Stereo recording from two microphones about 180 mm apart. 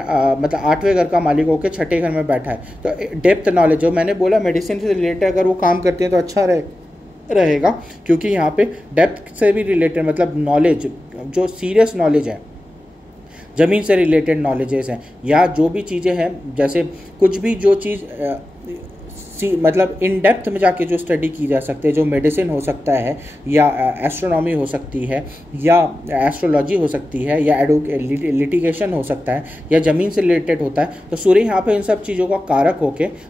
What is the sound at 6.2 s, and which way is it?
Speech, 15° right (ahead or behind).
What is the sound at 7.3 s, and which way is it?
Speech, 5° right (ahead or behind).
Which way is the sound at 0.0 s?
5° right (ahead or behind).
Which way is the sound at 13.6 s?
5° right (ahead or behind).